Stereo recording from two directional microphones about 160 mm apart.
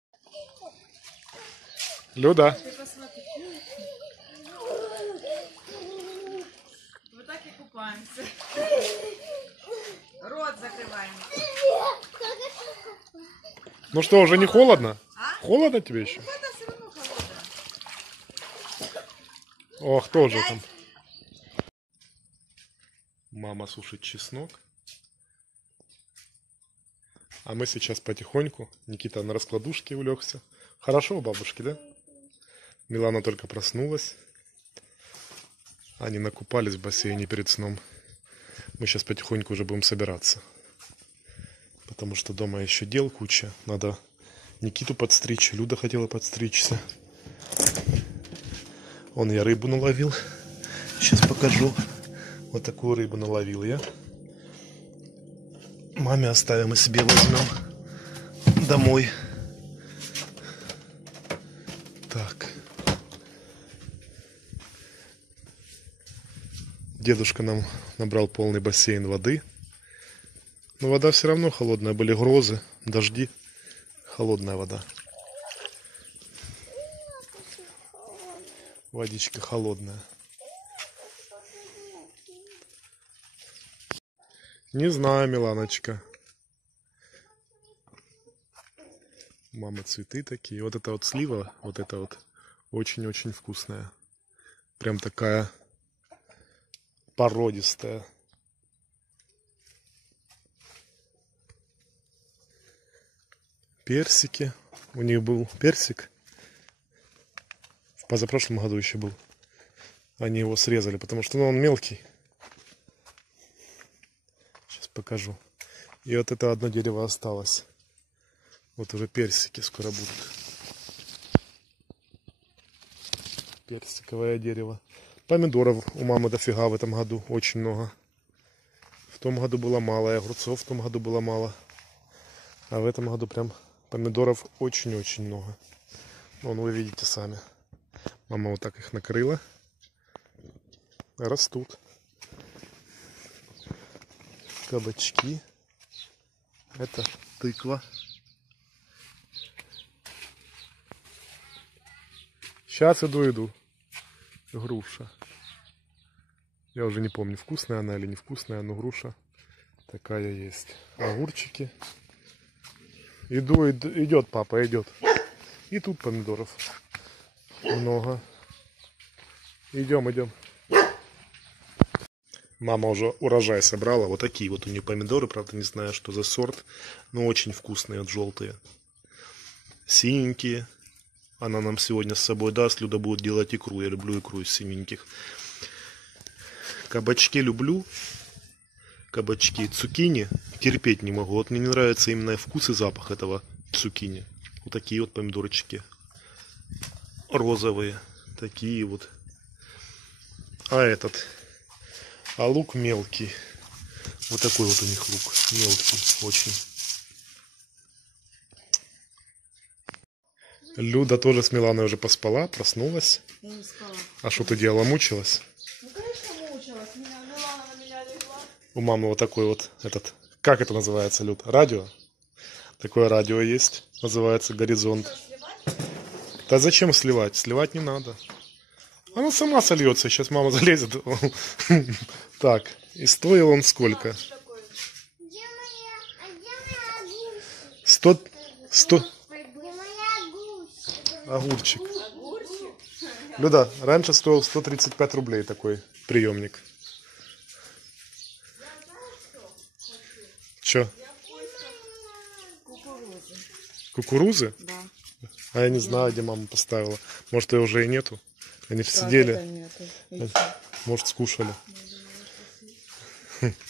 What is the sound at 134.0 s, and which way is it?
Speech, 15° left (ahead or behind).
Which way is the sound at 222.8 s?
5° left (ahead or behind).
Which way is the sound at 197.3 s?
5° right (ahead or behind).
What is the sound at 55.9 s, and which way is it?
Speech, 5° right (ahead or behind).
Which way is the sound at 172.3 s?
Centre (ahead or behind).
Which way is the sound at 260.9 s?
25° left (ahead or behind).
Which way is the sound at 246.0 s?
10° left (ahead or behind).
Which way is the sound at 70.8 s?
20° left (ahead or behind).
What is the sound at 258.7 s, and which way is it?
Speech, 20° left (ahead or behind).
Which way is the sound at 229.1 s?
Centre (ahead or behind).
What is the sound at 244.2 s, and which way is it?
Speech, 10° right (ahead or behind).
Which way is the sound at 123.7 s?
30° left (ahead or behind).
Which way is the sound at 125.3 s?
25° left (ahead or behind).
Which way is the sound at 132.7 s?
20° left (ahead or behind).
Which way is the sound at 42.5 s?
10° left (ahead or behind).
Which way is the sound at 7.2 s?
10° right (ahead or behind).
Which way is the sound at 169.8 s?
20° left (ahead or behind).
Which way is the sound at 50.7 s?
10° left (ahead or behind).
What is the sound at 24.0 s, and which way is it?
Speech, centre (ahead or behind).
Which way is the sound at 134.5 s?
Centre (ahead or behind).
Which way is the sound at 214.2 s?
5° left (ahead or behind).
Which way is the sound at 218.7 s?
Centre (ahead or behind).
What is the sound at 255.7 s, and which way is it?
Speech, 30° left (ahead or behind).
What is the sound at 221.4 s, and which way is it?
Speech, 35° right (ahead or behind).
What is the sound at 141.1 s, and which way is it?
Speech, 5° right (ahead or behind).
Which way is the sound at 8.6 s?
5° left (ahead or behind).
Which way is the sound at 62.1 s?
5° left (ahead or behind).